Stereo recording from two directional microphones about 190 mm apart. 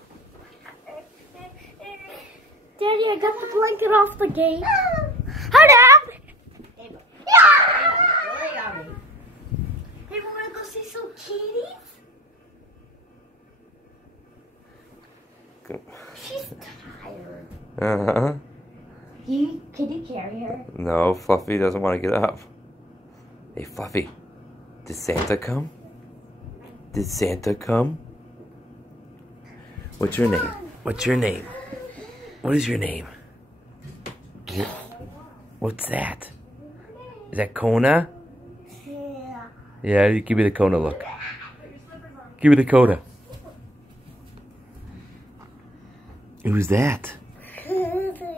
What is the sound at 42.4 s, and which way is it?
Speech, 5° right (ahead or behind).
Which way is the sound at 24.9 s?
15° left (ahead or behind).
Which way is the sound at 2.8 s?
25° right (ahead or behind).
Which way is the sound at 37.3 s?
10° right (ahead or behind).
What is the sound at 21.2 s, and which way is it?
Speech, 15° left (ahead or behind).